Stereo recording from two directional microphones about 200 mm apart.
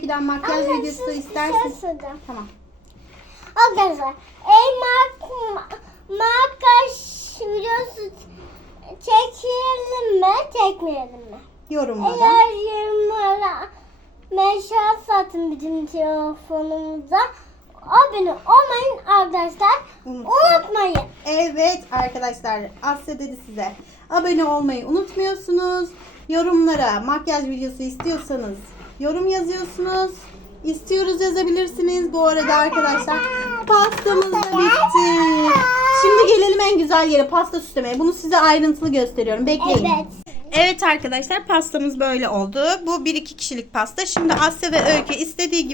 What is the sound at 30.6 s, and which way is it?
A woman's voice, 20° left (ahead or behind).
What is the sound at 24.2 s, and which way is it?
A woman's voice, 10° left (ahead or behind).